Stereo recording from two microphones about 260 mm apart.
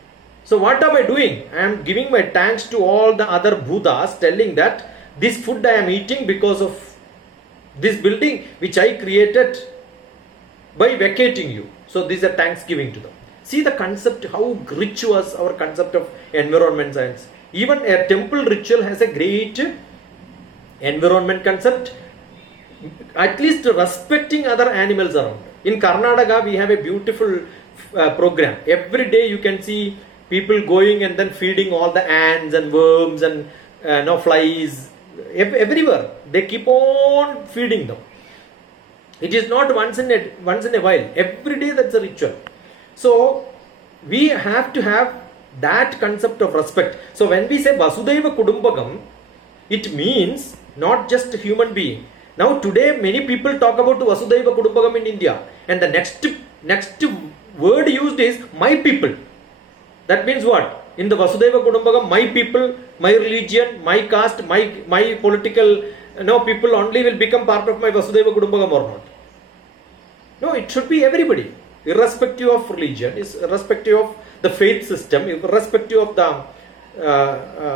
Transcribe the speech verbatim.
So what am I doing? I am giving my thanks to all the other Buddhas, telling that this food I am eating because of this building which I created by vacating you. So this is a thanksgiving to them. See the concept, how rich was our concept of environment science. Even a temple ritual has a great environment concept, at least respecting other animals around. In Karnataka, we have a beautiful uh, program. Every day you can see people going and then feeding all the ants and worms and uh, no flies. Everywhere they keep on feeding them. It is not once in a once in a while. Every day that's a ritual. So we have to have that concept of respect. So when we say Vasudhaiva Kudumbakam, it means not just a human being. Now today many people talk about Vasudhaiva Kudumbakam in India, and the next next word used is my people. That means what? In the Vasudhaiva Kudumbakam, my people, my religion, my caste, my my political no people only will become part of my Vasudhaiva Kudumbakam or not? No, it should be everybody, irrespective of religion, irrespective of the faith system, irrespective of the uh, uh,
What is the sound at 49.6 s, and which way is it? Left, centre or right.
Speech, left.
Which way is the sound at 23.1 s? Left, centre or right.
Left.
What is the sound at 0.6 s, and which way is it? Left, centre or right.
Speech, left.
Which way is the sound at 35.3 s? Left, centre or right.
Left.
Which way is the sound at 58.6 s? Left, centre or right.
Left.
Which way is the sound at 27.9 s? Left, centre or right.
Left.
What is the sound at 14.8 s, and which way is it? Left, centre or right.
Speech, left.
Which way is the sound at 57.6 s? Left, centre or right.
Left.